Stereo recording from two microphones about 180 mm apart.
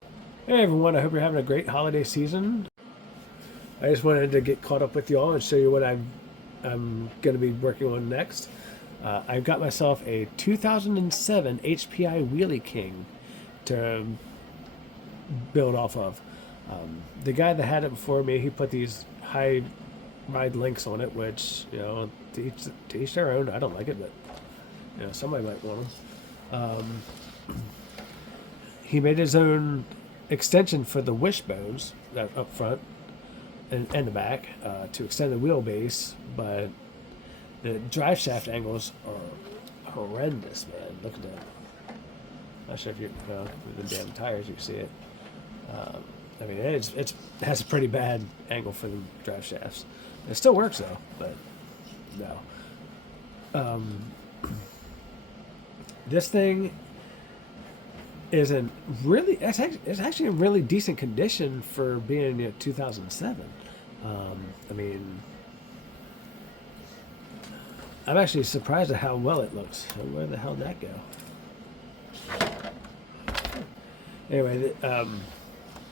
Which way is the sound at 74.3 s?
45° left (ahead or behind).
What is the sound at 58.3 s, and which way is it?
Speech, 45° left (ahead or behind).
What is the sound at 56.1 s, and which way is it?
Speech, 45° left (ahead or behind).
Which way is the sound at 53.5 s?
50° left (ahead or behind).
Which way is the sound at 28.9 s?
55° left (ahead or behind).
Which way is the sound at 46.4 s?
35° left (ahead or behind).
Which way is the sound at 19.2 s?
50° left (ahead or behind).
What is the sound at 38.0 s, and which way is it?
Speech, 40° left (ahead or behind).